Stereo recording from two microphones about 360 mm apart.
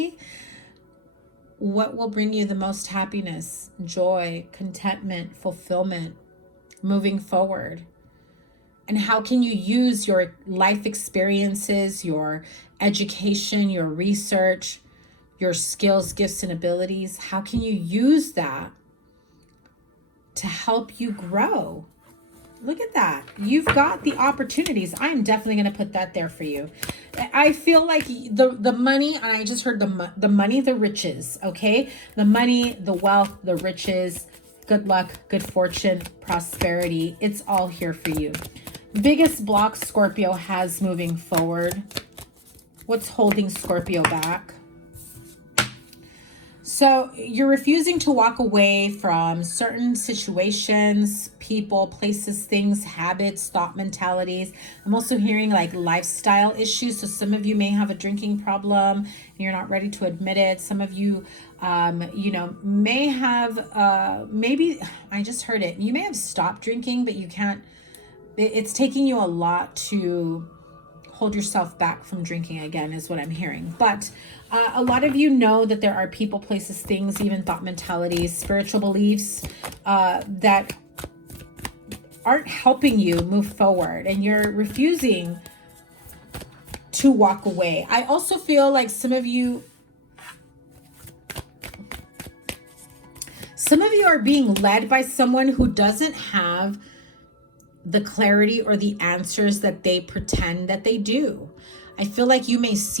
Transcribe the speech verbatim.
What will bring you the most happiness, joy, contentment, fulfillment, moving forward? And how can you use your life experiences, your education, your research, your skills, gifts, and abilities? How can you use that to help you grow? Look at that. You've got the opportunities. I'm definitely going to put that there for you. I feel like the, the money, and I just heard the, the money, the riches, okay? The money, the wealth, the riches, good luck, good fortune, prosperity. It's all here for you. Biggest block Scorpio has moving forward. What's holding Scorpio back? So you're refusing to walk away from certain situations, people, places, things, habits, thought mentalities. I'm also hearing like lifestyle issues. So some of you may have a drinking problem and you're not ready to admit it. Some of you, um, you know, may have, uh, maybe, I just heard it. You may have stopped drinking, but you can't, it's taking you a lot to hold yourself back from drinking again, is what I'm hearing. But uh, a lot of you know that there are people, places, things, even thought mentalities, spiritual beliefs uh, that aren't helping you move forward, and you're refusing to walk away. I also feel like some of you, some of you are being led by someone who doesn't have the clarity or the answers that they pretend that they do. I feel like you may see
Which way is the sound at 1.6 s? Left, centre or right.
Centre.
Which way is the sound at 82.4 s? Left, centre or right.
Right.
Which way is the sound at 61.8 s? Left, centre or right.
Right.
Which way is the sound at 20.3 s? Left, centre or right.
Centre.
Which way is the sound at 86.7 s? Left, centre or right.
Centre.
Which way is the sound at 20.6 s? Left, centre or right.
Centre.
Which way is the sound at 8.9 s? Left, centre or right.
Centre.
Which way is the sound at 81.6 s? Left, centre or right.
Centre.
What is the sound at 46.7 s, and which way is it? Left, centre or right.
A woman's voice, centre.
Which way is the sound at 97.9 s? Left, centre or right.
Right.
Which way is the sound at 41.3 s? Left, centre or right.
Centre.